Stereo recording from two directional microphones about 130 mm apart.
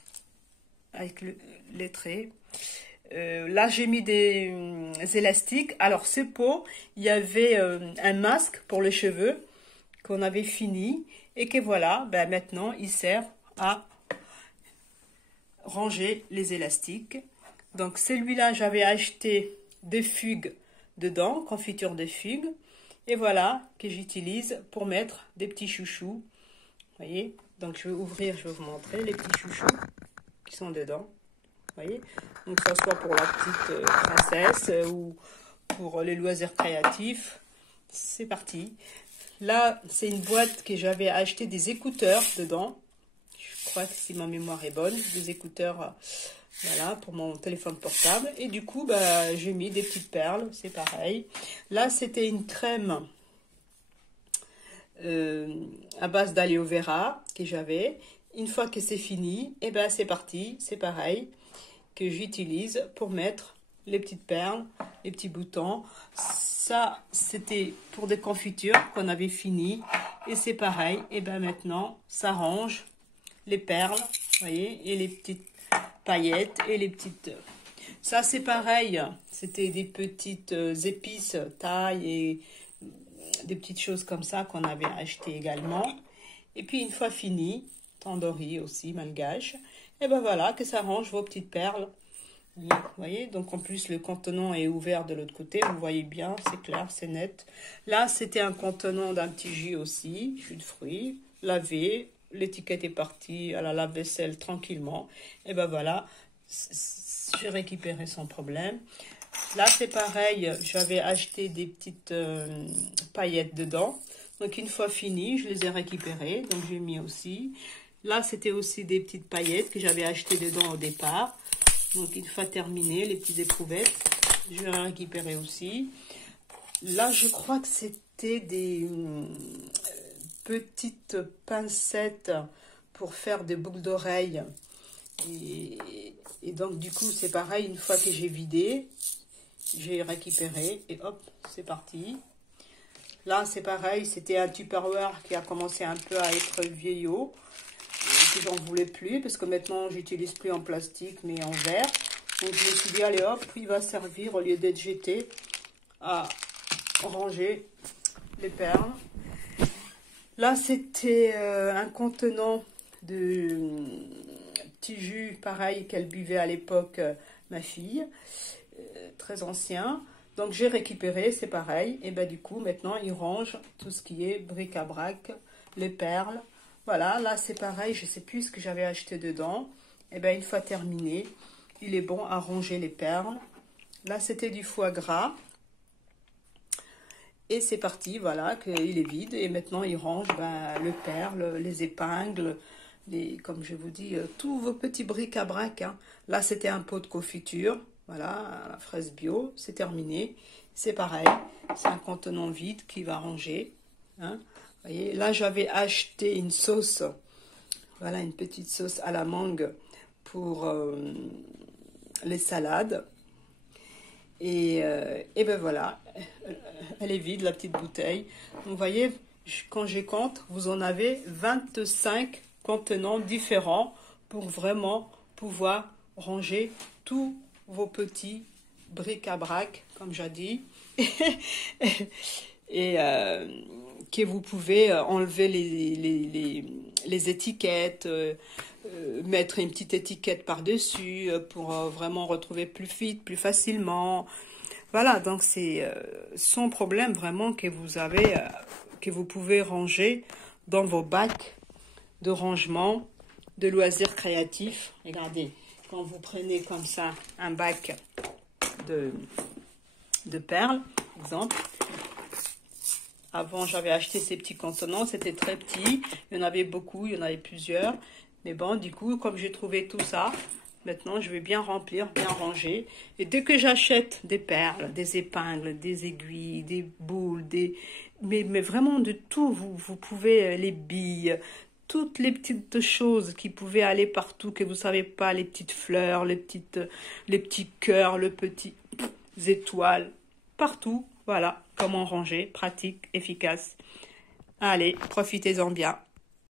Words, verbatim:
avec le, les traits. Euh, là, j'ai mis des, des élastiques. Alors, ce pot, il y avait euh, un masque pour les cheveux qu'on avait fini. Et que voilà, ben maintenant, il sert à ranger les élastiques. Donc, celui-là, j'avais acheté des figues dedans, confiture de figues. Et voilà, que j'utilise pour mettre des petits chouchous. Vous voyez? Donc, je vais ouvrir, je vais vous montrer les petits chouchous qui sont dedans. Vous voyez? Donc, ça soit pour la petite euh, princesse euh, ou pour les loisirs créatifs. C'est parti. Là, c'est une boîte que j'avais acheté des écouteurs dedans. Je crois que si ma mémoire est bonne, des écouteurs, euh, voilà, pour mon téléphone portable. Et du coup, bah, j'ai mis des petites perles, c'est pareil. Là, c'était une crème euh, à base d'aloe vera que j'avais. Une fois que c'est fini, et ben c'est parti, c'est pareil, que j'utilise pour mettre les petites perles, les petits boutons. Ça, c'était pour des confitures qu'on avait fini. Et c'est pareil, et ben maintenant, ça range les perles, vous voyez, et les petites paillettes et les petites... Ça, c'est pareil, c'était des petites épices, taille et des petites choses comme ça qu'on avait acheté également. Et puis, une fois fini, tandoori aussi, malgache, et ben voilà, que ça range vos petites perles. Vous voyez, donc en plus, le contenant est ouvert de l'autre côté, vous voyez bien, c'est clair, c'est net. Là, c'était un contenant d'un petit jus aussi, jus de fruits, lavé. L'étiquette est partie à la lave-vaisselle tranquillement. Et ben voilà, j'ai récupéré sans problème. Là, c'est pareil, j'avais acheté des petites euh, paillettes dedans. Donc, une fois fini, je les ai récupérées. Donc, j'ai mis aussi. Là, c'était aussi des petites paillettes que j'avais achetées dedans au départ. Donc, une fois terminé, les petites éprouvettes, je vais récupérer aussi. Là, je crois que c'était des... Euh, petites pincettes pour faire des boucles d'oreilles. Et, et donc, du coup, c'est pareil, une fois que j'ai vidé, j'ai récupéré et hop, c'est parti. Là, c'est pareil, c'était un Tupperware qui a commencé un peu à être vieillot, que j'en voulais plus, parce que maintenant, j'utilise plus en plastique, mais en verre. Donc, je me suis dit, allez hop, il va servir, au lieu d'être jeté, à ranger les perles. Là, c'était euh, un contenant de euh, petit jus, pareil, qu'elle buvait à l'époque, euh, ma fille, euh, très ancien. Donc, j'ai récupéré, c'est pareil. Et ben du coup, maintenant, il range tout ce qui est bric-à-brac, les perles. Voilà, là, c'est pareil, je ne sais plus ce que j'avais acheté dedans. Et ben une fois terminé, il est bon à ranger les perles. Là, c'était du foie gras. Et c'est parti, voilà, qu'il est vide. Et maintenant, il range ben, le perle, les épingles, les, comme je vous dis, euh, tous vos petits bric-à-brac. Hein. Là, c'était un pot de confiture. Voilà, la fraise bio, c'est terminé. C'est pareil, c'est un contenant vide qui va ranger. Hein. Vous voyez, là, j'avais acheté une sauce. Voilà, une petite sauce à la mangue pour euh, les salades. Et, euh, et ben voilà, elle est vide, la petite bouteille. Vous voyez, quand je compte, vous en avez vingt-cinq contenants différents pour vraiment pouvoir ranger tous vos petits bric-à-brac, comme j'ai dit. Et euh, que vous pouvez enlever les, les, les, les étiquettes, euh, euh, mettre une petite étiquette par-dessus pour euh, vraiment retrouver plus vite, plus facilement. Voilà, donc c'est euh, sans problème vraiment que vous avez, euh, que vous pouvez ranger dans vos bacs de rangement de loisirs créatifs. Regardez, quand vous prenez comme ça un bac de, de perles, par exemple. Avant, j'avais acheté ces petits contenants, c'était très petit. Il y en avait beaucoup, il y en avait plusieurs. Mais bon, du coup, comme j'ai trouvé tout ça, maintenant, je vais bien remplir, bien ranger. Et dès que j'achète des perles, des épingles, des aiguilles, des boules, des... Mais, mais vraiment de tout, vous, vous pouvez, les billes, toutes les petites choses qui pouvaient aller partout, que vous ne savez pas, les petites fleurs, les, petites, les petits cœurs, les petites étoiles, partout. Voilà comment ranger, pratique, efficace. Allez, profitez-en bien.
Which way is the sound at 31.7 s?
5° left (ahead or behind).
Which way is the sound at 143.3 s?
Centre (ahead or behind).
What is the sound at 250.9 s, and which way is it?
Speech, 25° right (ahead or behind).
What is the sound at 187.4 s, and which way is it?
Speech, 5° left (ahead or behind).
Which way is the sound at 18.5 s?
10° right (ahead or behind).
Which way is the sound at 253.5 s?
40° right (ahead or behind).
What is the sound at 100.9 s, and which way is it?
Speech, 5° right (ahead or behind).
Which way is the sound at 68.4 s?
5° left (ahead or behind).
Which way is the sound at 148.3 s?
Centre (ahead or behind).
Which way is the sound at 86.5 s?
5° left (ahead or behind).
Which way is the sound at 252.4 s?
10° right (ahead or behind).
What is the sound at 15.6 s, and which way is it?
Speech, centre (ahead or behind).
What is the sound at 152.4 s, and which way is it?
Speech, 25° right (ahead or behind).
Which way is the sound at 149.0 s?
10° left (ahead or behind).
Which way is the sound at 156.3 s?
15° right (ahead or behind).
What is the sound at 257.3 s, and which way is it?
Speech, 20° right (ahead or behind).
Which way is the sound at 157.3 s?
10° left (ahead or behind).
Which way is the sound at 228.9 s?
Centre (ahead or behind).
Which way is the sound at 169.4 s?
10° left (ahead or behind).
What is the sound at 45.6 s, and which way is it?
A woman's voice, 5° left (ahead or behind).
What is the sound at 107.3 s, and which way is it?
Speech, 5° right (ahead or behind).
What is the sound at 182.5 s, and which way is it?
Speech, 5° left (ahead or behind).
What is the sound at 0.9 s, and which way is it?
Speech, 5° left (ahead or behind).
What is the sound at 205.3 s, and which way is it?
Speech, 5° left (ahead or behind).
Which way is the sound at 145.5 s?
10° left (ahead or behind).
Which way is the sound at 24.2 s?
Centre (ahead or behind).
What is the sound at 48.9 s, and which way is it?
Speech, 15° left (ahead or behind).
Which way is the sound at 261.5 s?
30° right (ahead or behind).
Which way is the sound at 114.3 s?
5° left (ahead or behind).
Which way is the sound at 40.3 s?
Centre (ahead or behind).